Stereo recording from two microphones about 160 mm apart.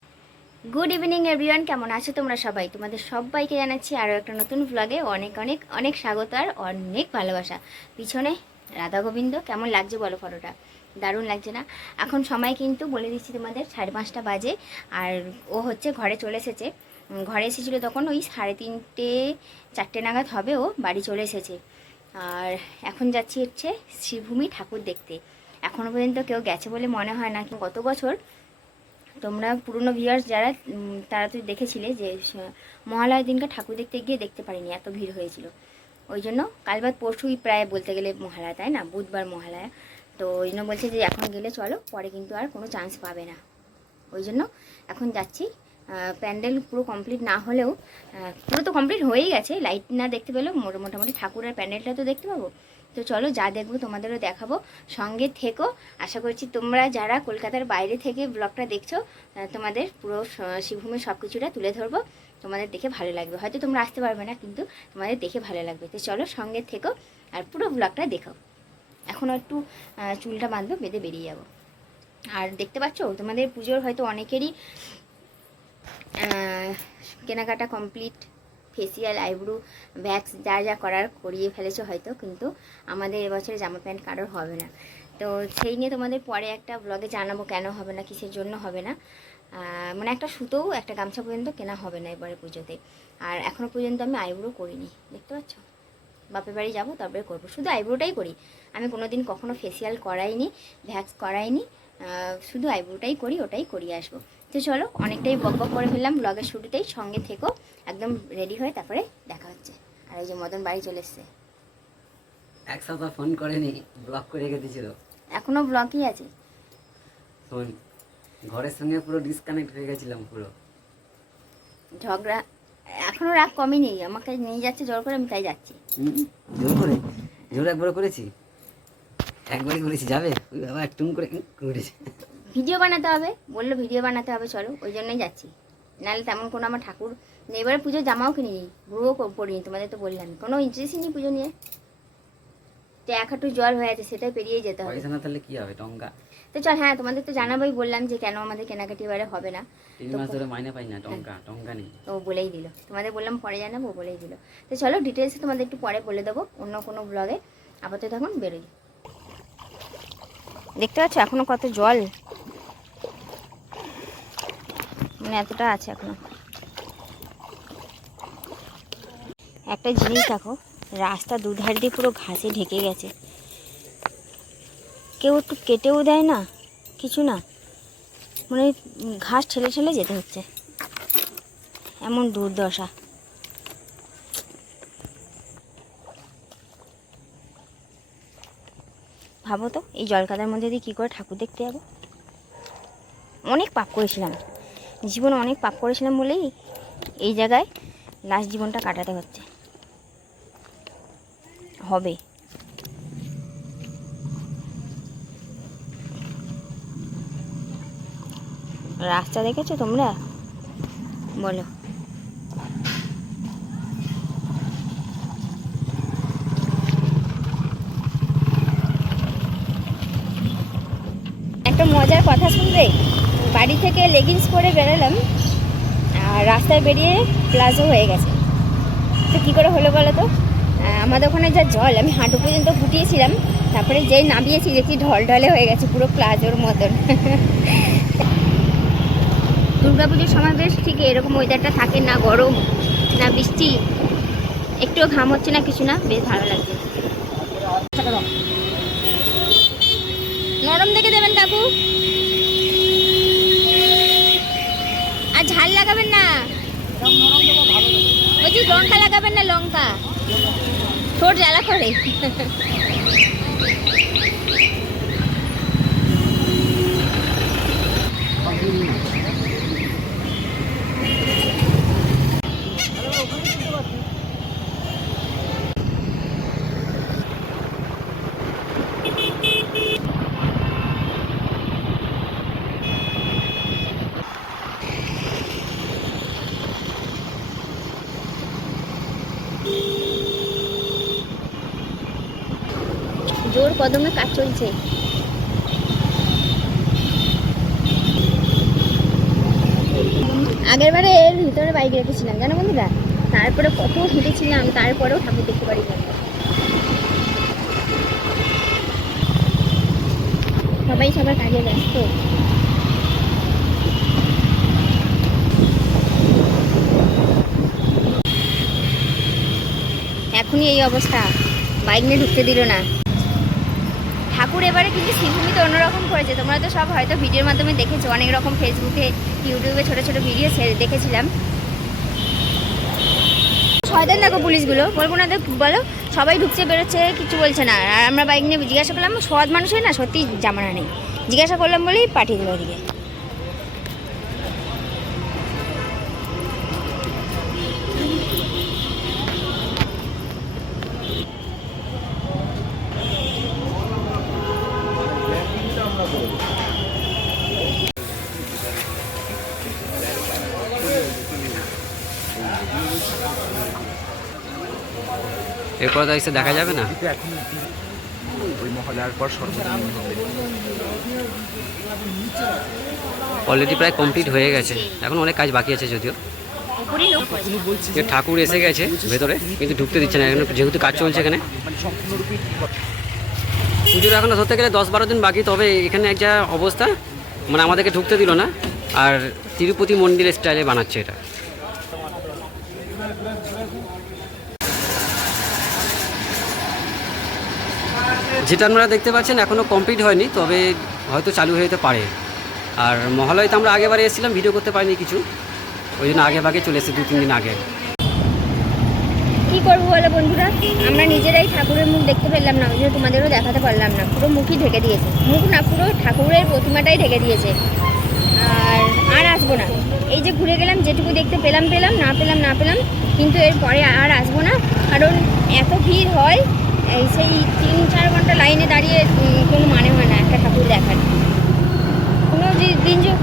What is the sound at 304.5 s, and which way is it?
Speech, 5° left (ahead or behind).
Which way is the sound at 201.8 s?
Centre (ahead or behind).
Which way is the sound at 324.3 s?
5° right (ahead or behind).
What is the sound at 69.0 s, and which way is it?
A woman's voice, centre (ahead or behind).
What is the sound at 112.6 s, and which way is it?
Speech, 5° left (ahead or behind).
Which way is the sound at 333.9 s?
20° right (ahead or behind).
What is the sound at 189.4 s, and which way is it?
Speech, centre (ahead or behind).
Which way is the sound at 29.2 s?
10° right (ahead or behind).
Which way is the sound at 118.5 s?
15° left (ahead or behind).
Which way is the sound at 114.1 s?
10° left (ahead or behind).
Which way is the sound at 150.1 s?
5° left (ahead or behind).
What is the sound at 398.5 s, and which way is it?
Speech, centre (ahead or behind).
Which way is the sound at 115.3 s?
15° right (ahead or behind).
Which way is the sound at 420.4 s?
10° right (ahead or behind).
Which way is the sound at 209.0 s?
5° right (ahead or behind).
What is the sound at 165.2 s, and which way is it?
Speech, 5° right (ahead or behind).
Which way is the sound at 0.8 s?
5° right (ahead or behind).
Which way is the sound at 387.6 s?
Centre (ahead or behind).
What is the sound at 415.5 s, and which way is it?
Speech, 5° right (ahead or behind).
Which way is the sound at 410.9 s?
10° right (ahead or behind).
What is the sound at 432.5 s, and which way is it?
Speech, 5° right (ahead or behind).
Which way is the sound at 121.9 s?
15° right (ahead or behind).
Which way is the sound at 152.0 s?
10° right (ahead or behind).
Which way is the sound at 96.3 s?
Centre (ahead or behind).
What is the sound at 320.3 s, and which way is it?
A woman's voice, centre (ahead or behind).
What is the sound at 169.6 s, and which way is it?
A child's voice, 10° right (ahead or behind).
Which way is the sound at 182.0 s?
Centre (ahead or behind).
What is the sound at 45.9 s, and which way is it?
A woman's voice, 5° right (ahead or behind).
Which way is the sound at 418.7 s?
Centre (ahead or behind).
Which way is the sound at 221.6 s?
5° right (ahead or behind).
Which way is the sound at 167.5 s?
Centre (ahead or behind).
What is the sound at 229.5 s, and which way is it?
Speech, 10° right (ahead or behind).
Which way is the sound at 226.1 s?
5° right (ahead or behind).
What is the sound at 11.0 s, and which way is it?
A woman's voice, centre (ahead or behind).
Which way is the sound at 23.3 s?
5° right (ahead or behind).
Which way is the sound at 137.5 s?
10° right (ahead or behind).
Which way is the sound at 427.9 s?
Centre (ahead or behind).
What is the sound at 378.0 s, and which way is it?
Speech, centre (ahead or behind).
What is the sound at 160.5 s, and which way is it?
Speech, 5° left (ahead or behind).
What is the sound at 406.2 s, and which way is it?
Speech, 5° left (ahead or behind).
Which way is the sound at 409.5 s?
10° right (ahead or behind).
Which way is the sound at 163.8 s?
10° left (ahead or behind).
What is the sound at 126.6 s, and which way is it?
Speech, 15° left (ahead or behind).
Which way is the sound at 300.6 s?
30° right (ahead or behind).